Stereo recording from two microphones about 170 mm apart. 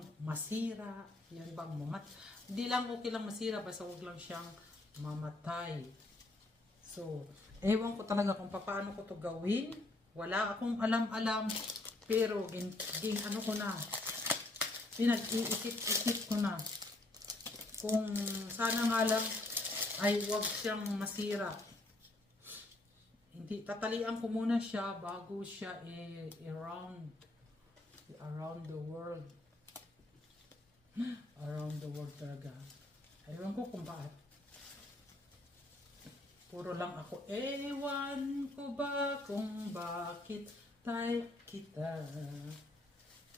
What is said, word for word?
masira. Yan bang mamat. Hindi lang okay lang masira, basta huwag lang siyang mamatay. So, ewan ko talaga kung paano ko to gawin. Wala akong alam-alam. Pero, gin, gin, ano ko na, pinag-iisip-isip ko na. Kung sana nga lang, ay huwag siyang masira. Hindi, tatalian ko muna siya bago siya i-around, around the world. Around the world talaga. Ewan ko kung bakit. Puro lang ako, ewan ko ba kung bakit type kita.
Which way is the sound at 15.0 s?
15° right (ahead or behind).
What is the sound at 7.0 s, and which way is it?
Speech, 5° left (ahead or behind).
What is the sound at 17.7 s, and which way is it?
Speech, 15° right (ahead or behind).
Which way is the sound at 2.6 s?
5° right (ahead or behind).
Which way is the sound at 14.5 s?
15° right (ahead or behind).